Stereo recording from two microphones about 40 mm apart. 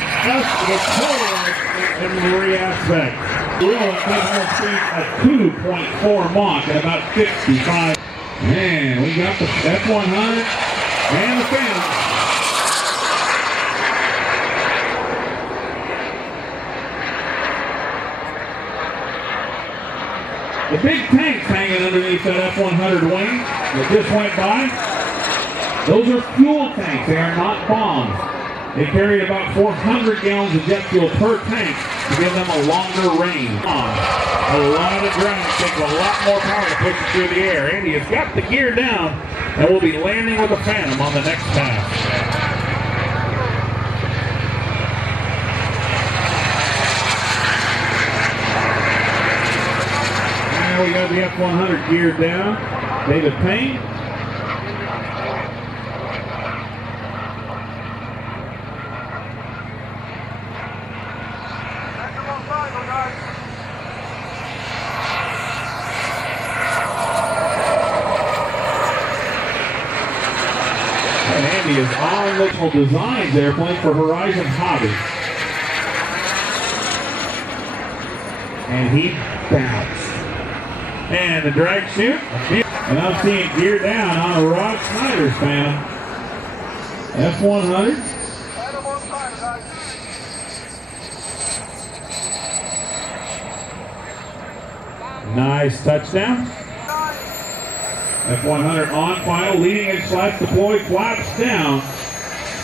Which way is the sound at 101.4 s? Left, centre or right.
Centre.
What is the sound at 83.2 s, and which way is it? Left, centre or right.
Speech, right.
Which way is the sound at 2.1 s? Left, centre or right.
Left.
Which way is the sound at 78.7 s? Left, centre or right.
Left.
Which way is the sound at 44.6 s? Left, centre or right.
Right.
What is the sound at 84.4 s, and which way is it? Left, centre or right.
Speech, left.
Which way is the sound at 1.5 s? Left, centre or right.
Left.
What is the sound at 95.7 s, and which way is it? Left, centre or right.
Speech, left.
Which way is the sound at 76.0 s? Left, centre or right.
Left.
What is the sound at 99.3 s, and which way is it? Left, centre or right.
A man's voice, right.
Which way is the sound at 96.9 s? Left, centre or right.
Left.